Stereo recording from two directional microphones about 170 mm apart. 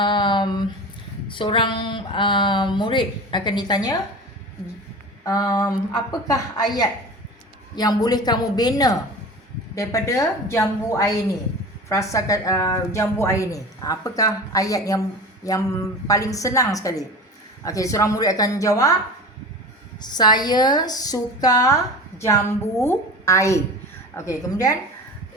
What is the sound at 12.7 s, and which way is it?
Speech, 15° left (ahead or behind).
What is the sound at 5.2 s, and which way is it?
A woman's voice, 20° left (ahead or behind).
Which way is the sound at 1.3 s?
30° left (ahead or behind).